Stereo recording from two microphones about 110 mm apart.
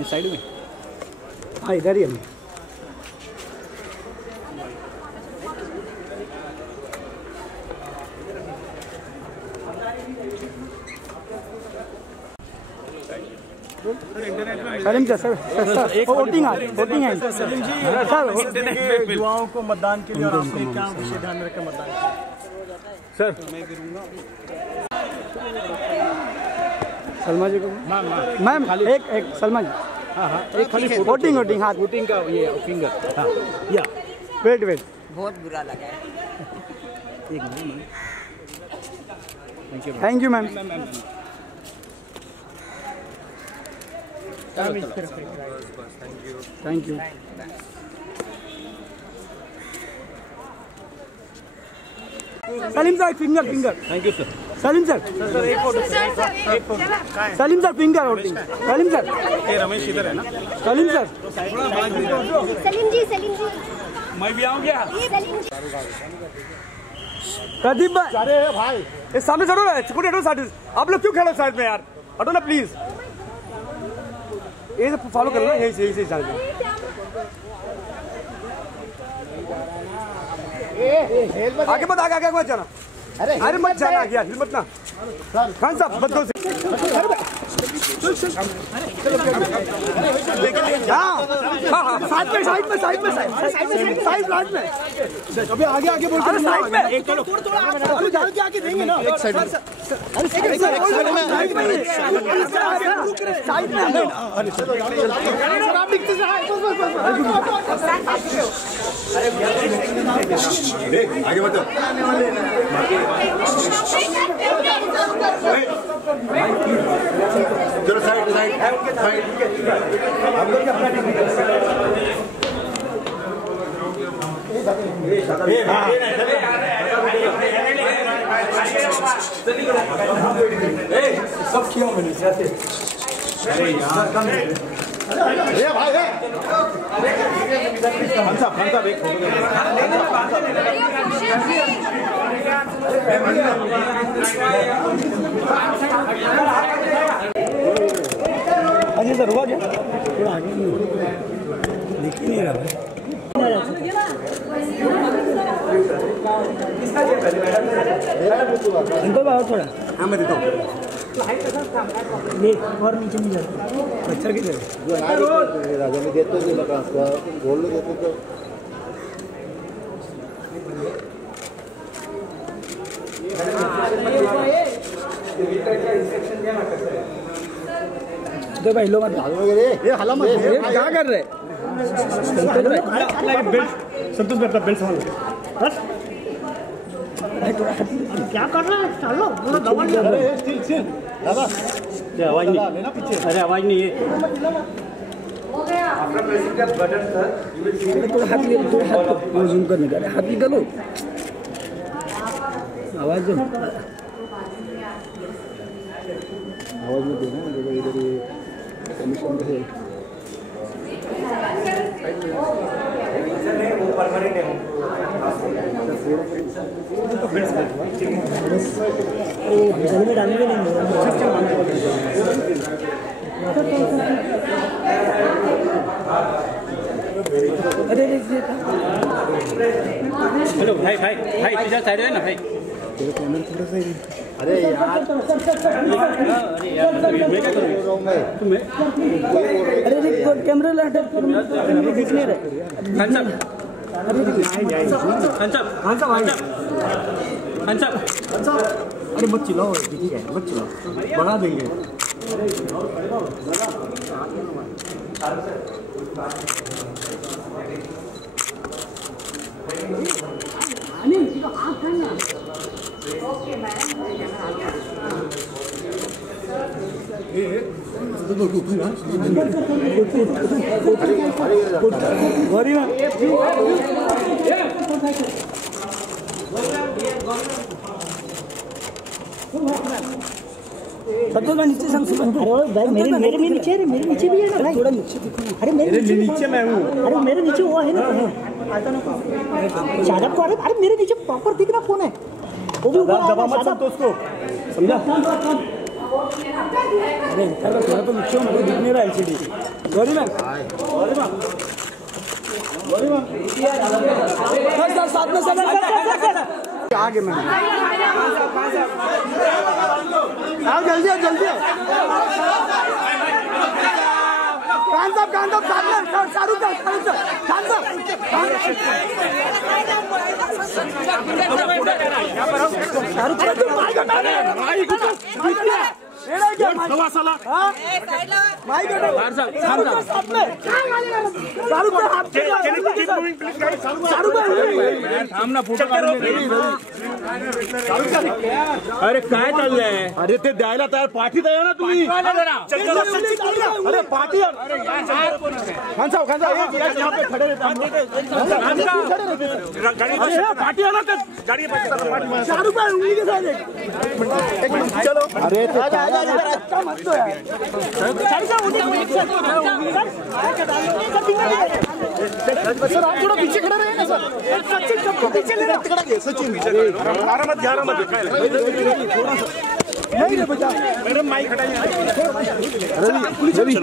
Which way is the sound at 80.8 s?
50° right (ahead or behind).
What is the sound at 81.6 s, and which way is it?
A man's voice, 25° left (ahead or behind).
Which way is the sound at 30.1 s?
65° right (ahead or behind).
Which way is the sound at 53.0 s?
Centre (ahead or behind).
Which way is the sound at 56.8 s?
35° left (ahead or behind).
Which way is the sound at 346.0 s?
45° right (ahead or behind).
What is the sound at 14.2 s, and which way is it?
A man's voice, 10° right (ahead or behind).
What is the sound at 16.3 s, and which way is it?
A man's voice, 15° right (ahead or behind).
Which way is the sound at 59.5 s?
20° right (ahead or behind).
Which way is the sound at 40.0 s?
25° right (ahead or behind).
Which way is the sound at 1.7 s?
Centre (ahead or behind).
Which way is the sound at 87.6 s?
30° right (ahead or behind).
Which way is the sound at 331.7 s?
10° right (ahead or behind).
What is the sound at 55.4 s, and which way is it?
Speech, 25° left (ahead or behind).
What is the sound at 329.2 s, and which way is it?
Speech, 40° left (ahead or behind).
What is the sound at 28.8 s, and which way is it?
Speech, 5° right (ahead or behind).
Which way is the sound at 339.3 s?
20° left (ahead or behind).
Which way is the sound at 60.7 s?
55° right (ahead or behind).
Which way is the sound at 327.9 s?
50° right (ahead or behind).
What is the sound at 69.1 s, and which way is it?
Speech, 20° left (ahead or behind).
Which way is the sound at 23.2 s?
35° left (ahead or behind).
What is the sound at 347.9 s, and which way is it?
Speech, 45° right (ahead or behind).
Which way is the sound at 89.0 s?
45° right (ahead or behind).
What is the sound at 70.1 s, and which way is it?
A man's voice, 20° left (ahead or behind).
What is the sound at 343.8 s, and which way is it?
Speech, 50° right (ahead or behind).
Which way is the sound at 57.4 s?
15° right (ahead or behind).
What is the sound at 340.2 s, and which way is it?
A man's voice, 65° right (ahead or behind).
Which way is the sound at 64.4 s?
35° left (ahead or behind).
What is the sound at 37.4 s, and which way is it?
Speech, 55° right (ahead or behind).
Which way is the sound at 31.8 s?
65° right (ahead or behind).